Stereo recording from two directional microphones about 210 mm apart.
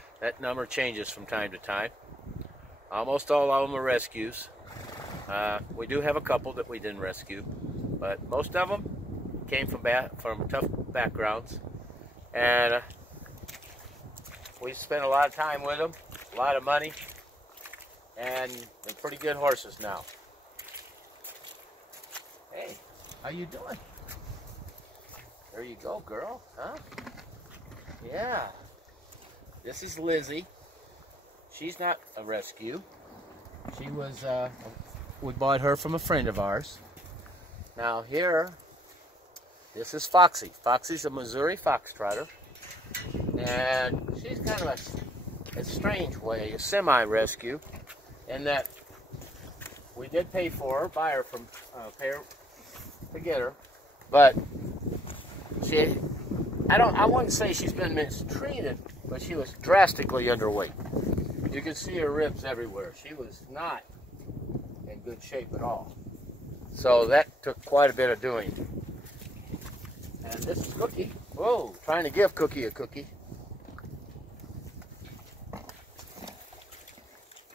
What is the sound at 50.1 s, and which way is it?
Speech, 5° left (ahead or behind).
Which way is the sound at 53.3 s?
10° left (ahead or behind).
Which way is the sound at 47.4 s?
5° right (ahead or behind).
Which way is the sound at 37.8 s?
20° right (ahead or behind).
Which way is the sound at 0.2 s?
5° right (ahead or behind).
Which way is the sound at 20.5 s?
15° right (ahead or behind).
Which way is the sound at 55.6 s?
10° left (ahead or behind).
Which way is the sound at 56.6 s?
10° left (ahead or behind).